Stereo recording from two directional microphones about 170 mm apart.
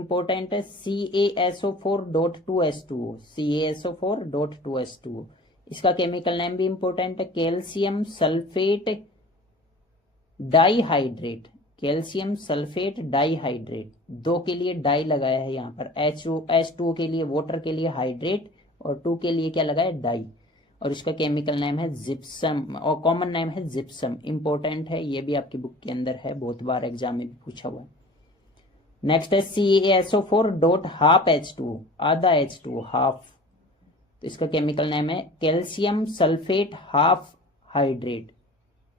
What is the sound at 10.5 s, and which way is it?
A woman's voice, 30° left (ahead or behind).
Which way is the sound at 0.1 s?
30° left (ahead or behind).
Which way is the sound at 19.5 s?
30° left (ahead or behind).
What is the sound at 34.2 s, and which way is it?
Speech, 25° left (ahead or behind).